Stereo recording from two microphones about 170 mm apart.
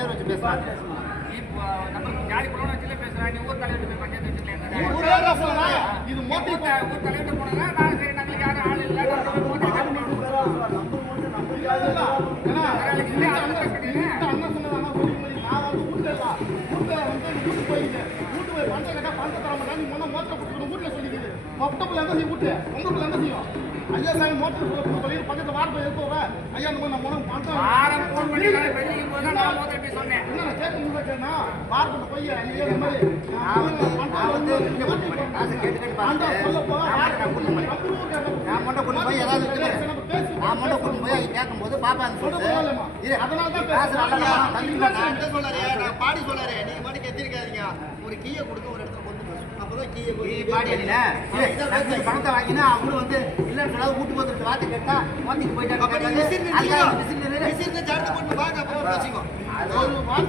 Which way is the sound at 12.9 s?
20° right (ahead or behind).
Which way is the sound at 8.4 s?
15° right (ahead or behind).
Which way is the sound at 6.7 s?
20° right (ahead or behind).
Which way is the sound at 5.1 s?
Centre (ahead or behind).